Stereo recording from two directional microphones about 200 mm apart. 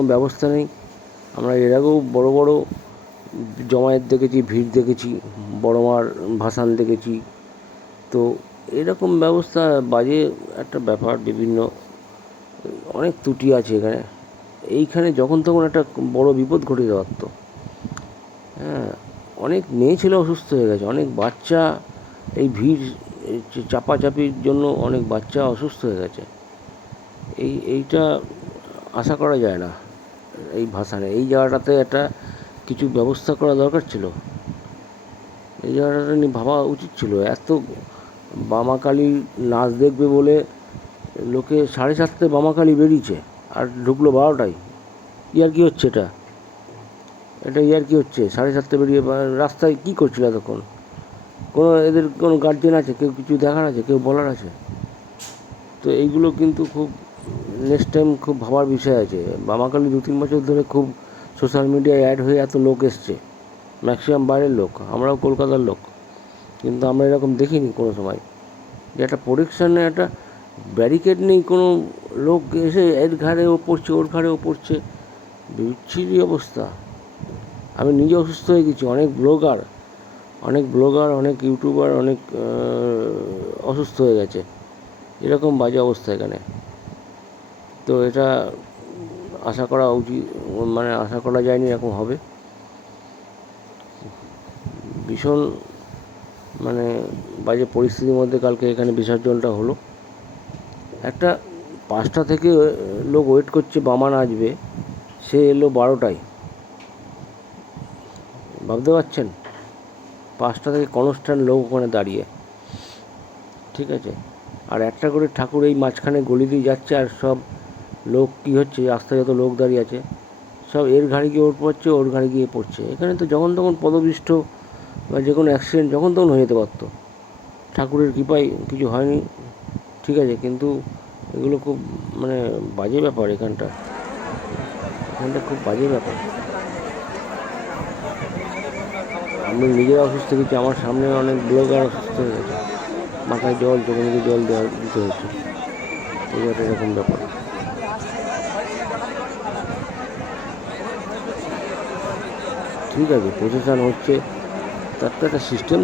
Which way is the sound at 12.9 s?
10° left (ahead or behind).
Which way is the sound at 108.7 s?
15° left (ahead or behind).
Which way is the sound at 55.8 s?
20° left (ahead or behind).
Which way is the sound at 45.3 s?
30° left (ahead or behind).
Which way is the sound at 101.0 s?
15° left (ahead or behind).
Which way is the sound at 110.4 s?
10° left (ahead or behind).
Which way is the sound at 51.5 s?
10° left (ahead or behind).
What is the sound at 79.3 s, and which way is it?
Speech, 30° left (ahead or behind).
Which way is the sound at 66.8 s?
20° left (ahead or behind).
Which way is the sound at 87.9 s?
20° left (ahead or behind).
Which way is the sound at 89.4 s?
20° left (ahead or behind).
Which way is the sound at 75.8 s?
15° left (ahead or behind).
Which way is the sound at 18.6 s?
10° left (ahead or behind).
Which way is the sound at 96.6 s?
15° left (ahead or behind).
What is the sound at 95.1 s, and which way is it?
Speech, 15° left (ahead or behind).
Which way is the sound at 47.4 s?
15° left (ahead or behind).